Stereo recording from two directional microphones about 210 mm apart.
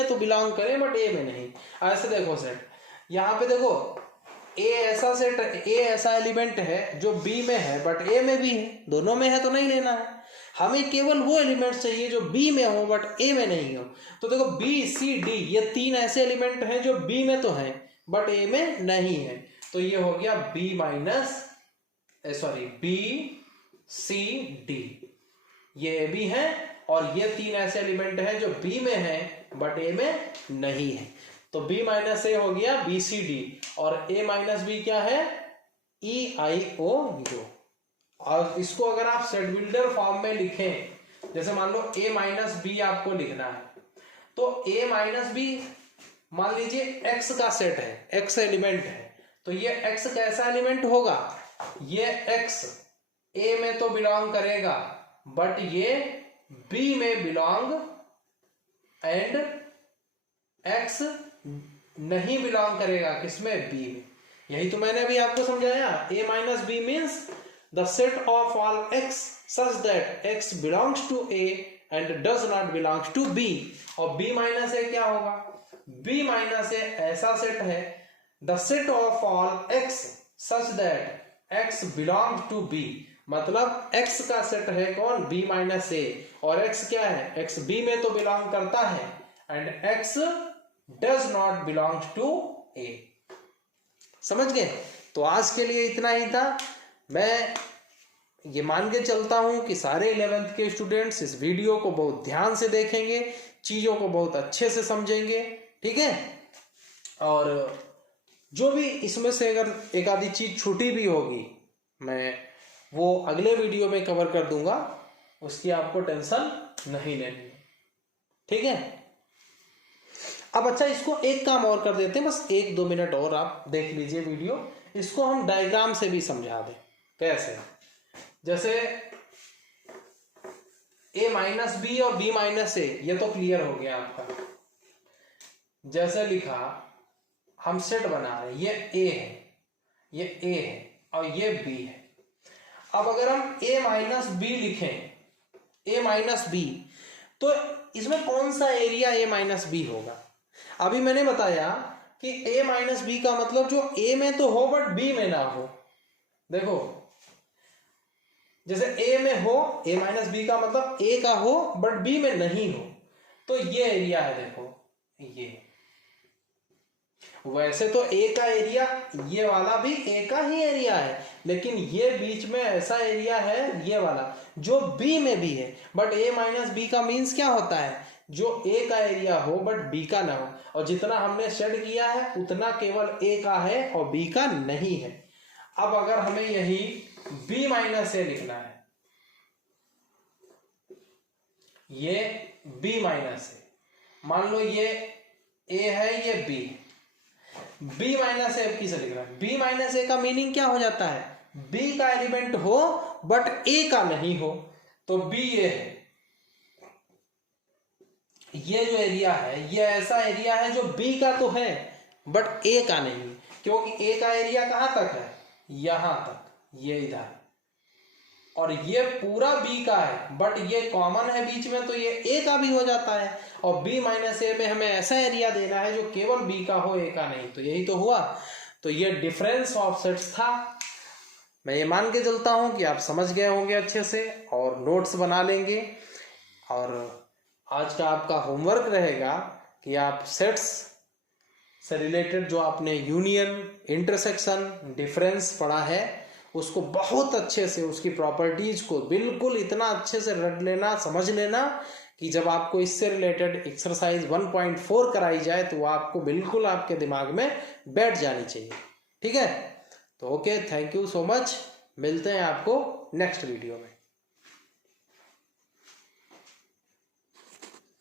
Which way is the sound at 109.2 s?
20° left (ahead or behind).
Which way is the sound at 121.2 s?
25° left (ahead or behind).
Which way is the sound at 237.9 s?
20° left (ahead or behind).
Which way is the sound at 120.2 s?
15° left (ahead or behind).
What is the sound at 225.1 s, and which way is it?
Speech, 30° left (ahead or behind).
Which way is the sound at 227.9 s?
25° left (ahead or behind).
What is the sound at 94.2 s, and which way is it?
Speech, 30° left (ahead or behind).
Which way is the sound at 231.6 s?
15° left (ahead or behind).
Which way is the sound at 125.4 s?
25° left (ahead or behind).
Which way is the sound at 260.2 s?
20° left (ahead or behind).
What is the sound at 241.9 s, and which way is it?
A man's voice, 20° left (ahead or behind).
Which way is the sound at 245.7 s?
20° left (ahead or behind).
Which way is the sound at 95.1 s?
15° left (ahead or behind).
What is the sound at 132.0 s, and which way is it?
Speech, 25° left (ahead or behind).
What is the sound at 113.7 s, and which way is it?
Speech, 20° left (ahead or behind).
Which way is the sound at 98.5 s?
15° left (ahead or behind).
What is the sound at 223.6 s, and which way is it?
Speech, 25° left (ahead or behind).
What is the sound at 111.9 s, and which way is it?
Speech, 15° left (ahead or behind).